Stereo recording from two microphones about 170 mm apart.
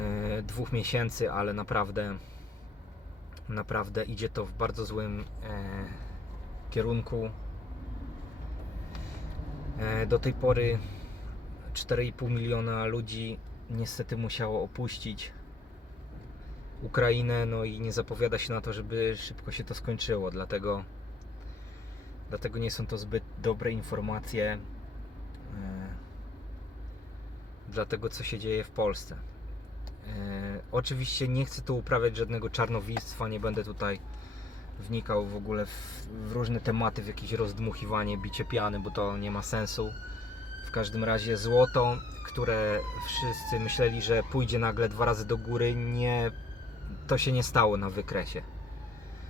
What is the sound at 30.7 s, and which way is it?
Speech, 15° left (ahead or behind).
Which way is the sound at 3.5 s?
15° left (ahead or behind).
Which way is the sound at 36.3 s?
25° left (ahead or behind).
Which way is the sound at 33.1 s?
15° left (ahead or behind).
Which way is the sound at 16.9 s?
15° left (ahead or behind).